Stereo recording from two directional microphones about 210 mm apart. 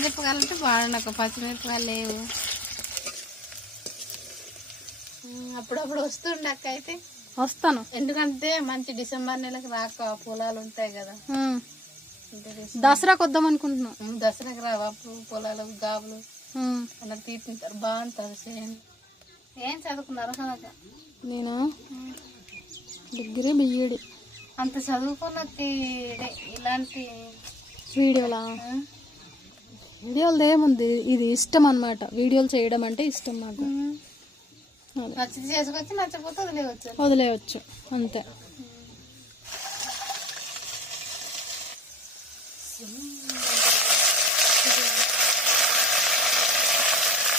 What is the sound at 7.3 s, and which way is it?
Speech, 5° right (ahead or behind).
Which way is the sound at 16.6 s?
Centre (ahead or behind).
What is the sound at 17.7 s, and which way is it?
A woman's voice, 20° left (ahead or behind).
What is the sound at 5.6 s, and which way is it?
A woman's voice, 20° left (ahead or behind).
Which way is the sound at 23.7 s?
20° left (ahead or behind).